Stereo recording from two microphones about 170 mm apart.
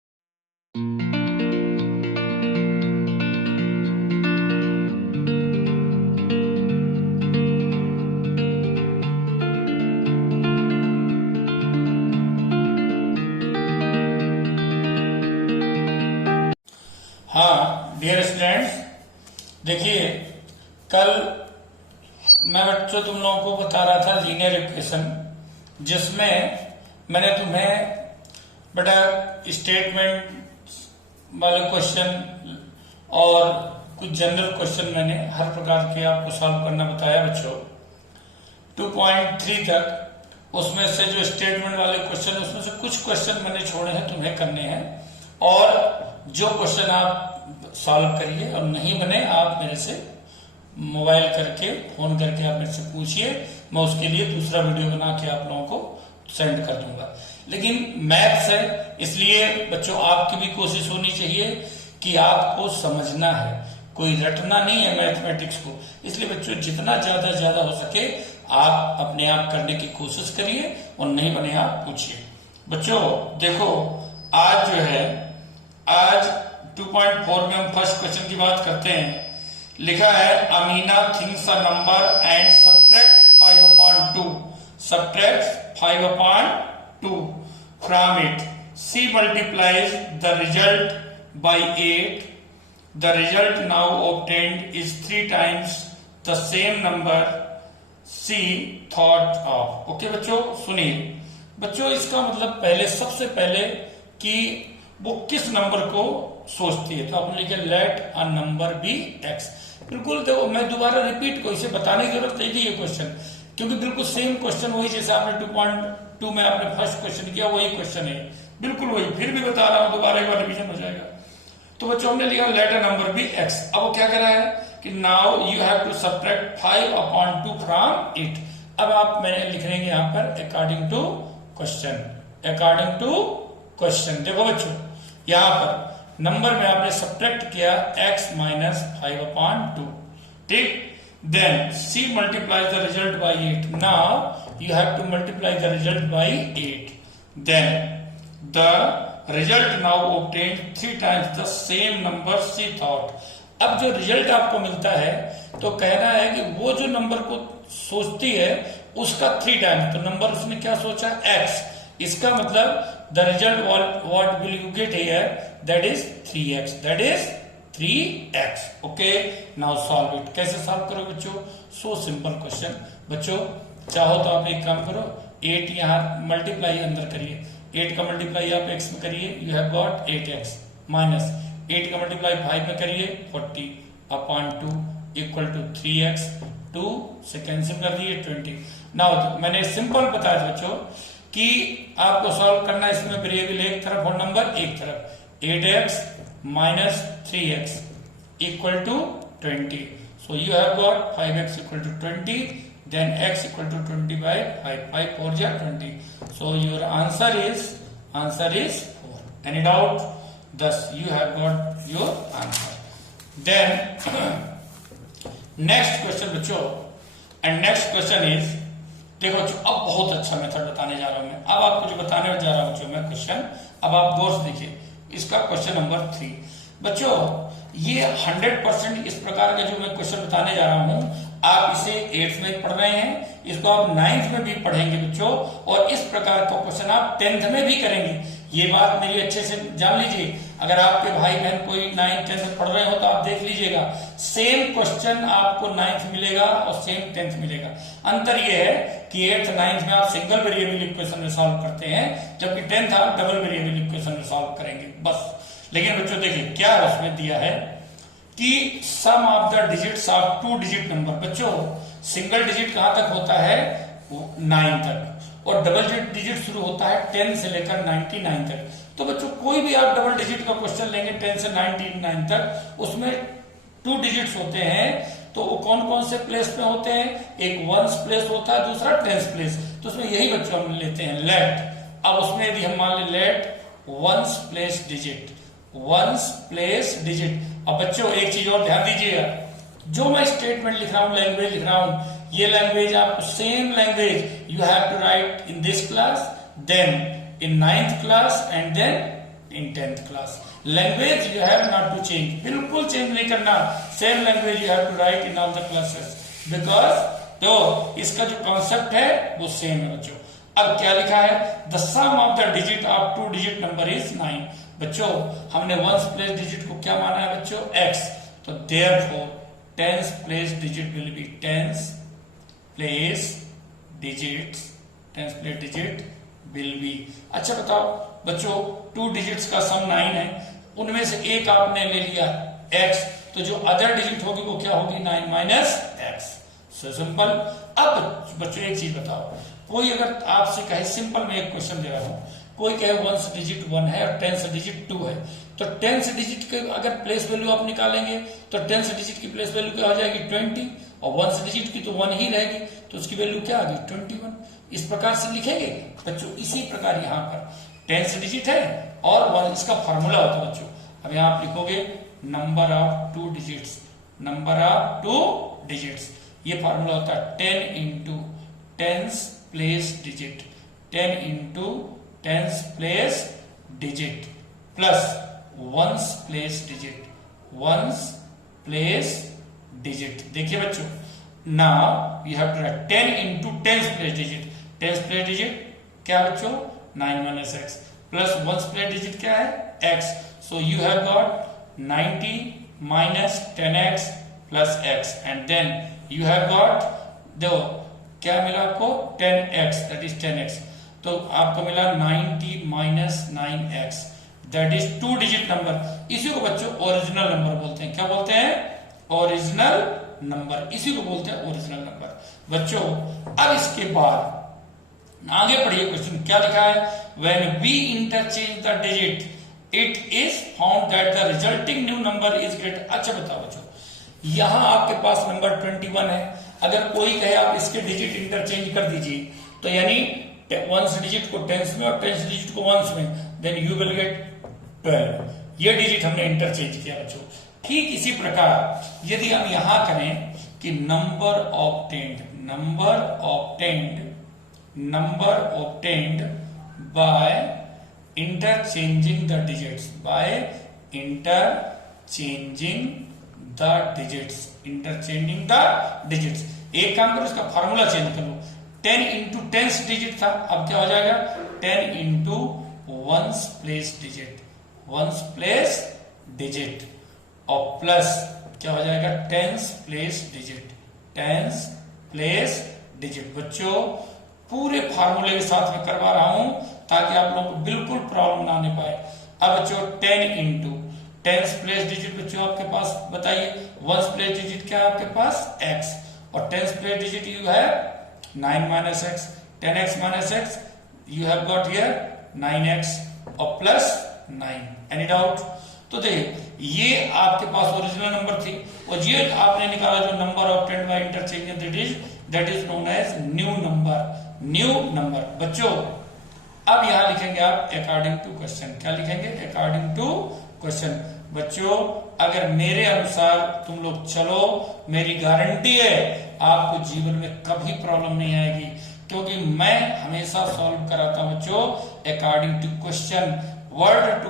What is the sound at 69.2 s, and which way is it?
Speech, 45° left (ahead or behind).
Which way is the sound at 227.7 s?
45° left (ahead or behind).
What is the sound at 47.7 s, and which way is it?
A man's voice, 45° left (ahead or behind).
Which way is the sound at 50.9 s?
50° left (ahead or behind).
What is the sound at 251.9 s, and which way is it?
A man's voice, 45° left (ahead or behind).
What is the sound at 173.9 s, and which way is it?
A man's voice, 50° left (ahead or behind).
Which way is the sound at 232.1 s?
45° left (ahead or behind).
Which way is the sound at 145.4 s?
45° left (ahead or behind).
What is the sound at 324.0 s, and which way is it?
A man's voice, 45° left (ahead or behind).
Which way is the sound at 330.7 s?
45° left (ahead or behind).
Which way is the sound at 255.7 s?
45° left (ahead or behind).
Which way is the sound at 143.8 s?
45° left (ahead or behind).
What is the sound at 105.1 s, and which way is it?
Speech, 45° left (ahead or behind).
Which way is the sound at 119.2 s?
45° left (ahead or behind).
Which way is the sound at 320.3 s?
45° left (ahead or behind).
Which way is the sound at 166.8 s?
45° left (ahead or behind).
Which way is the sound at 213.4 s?
45° left (ahead or behind).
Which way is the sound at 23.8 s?
45° left (ahead or behind).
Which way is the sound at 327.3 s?
45° left (ahead or behind).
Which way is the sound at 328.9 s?
45° left (ahead or behind).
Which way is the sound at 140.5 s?
45° left (ahead or behind).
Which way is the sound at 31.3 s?
45° left (ahead or behind).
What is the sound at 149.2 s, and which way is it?
Speech, 45° left (ahead or behind).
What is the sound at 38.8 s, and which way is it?
A man's voice, 45° left (ahead or behind).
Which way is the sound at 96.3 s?
45° left (ahead or behind).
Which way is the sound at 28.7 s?
45° left (ahead or behind).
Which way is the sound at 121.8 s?
45° left (ahead or behind).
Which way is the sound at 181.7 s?
50° left (ahead or behind).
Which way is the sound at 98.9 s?
45° left (ahead or behind).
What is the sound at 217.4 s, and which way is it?
Speech, 45° left (ahead or behind).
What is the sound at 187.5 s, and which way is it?
A man's voice, 45° left (ahead or behind).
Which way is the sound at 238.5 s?
45° left (ahead or behind).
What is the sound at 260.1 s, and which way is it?
A man's voice, 45° left (ahead or behind).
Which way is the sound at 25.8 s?
45° left (ahead or behind).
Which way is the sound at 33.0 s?
45° left (ahead or behind).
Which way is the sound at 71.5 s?
45° left (ahead or behind).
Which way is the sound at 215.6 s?
45° left (ahead or behind).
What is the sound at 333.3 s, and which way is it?
Speech, 45° left (ahead or behind).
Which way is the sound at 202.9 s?
45° left (ahead or behind).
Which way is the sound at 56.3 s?
45° left (ahead or behind).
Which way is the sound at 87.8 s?
45° left (ahead or behind).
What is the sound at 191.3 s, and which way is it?
A man's voice, 45° left (ahead or behind).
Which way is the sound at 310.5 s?
45° left (ahead or behind).